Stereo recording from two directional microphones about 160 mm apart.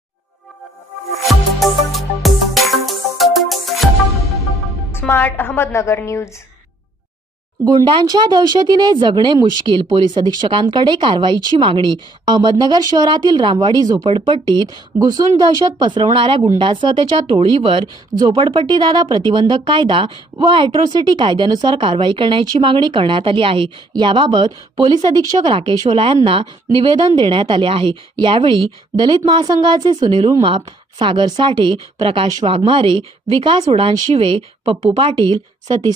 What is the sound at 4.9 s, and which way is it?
A woman's voice, 15° left (ahead or behind).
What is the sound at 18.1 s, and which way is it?
A woman's voice, 30° right (ahead or behind).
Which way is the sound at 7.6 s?
25° right (ahead or behind).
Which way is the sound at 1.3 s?
Centre (ahead or behind).